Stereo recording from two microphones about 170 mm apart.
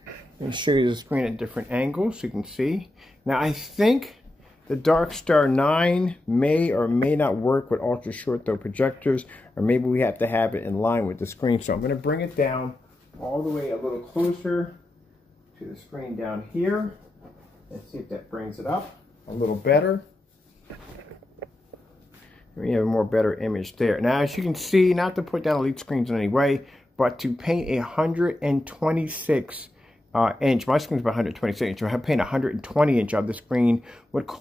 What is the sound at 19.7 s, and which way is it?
Speech, 60° left (ahead or behind).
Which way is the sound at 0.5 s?
25° right (ahead or behind).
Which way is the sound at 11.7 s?
80° left.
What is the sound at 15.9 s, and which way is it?
Speech, centre (ahead or behind).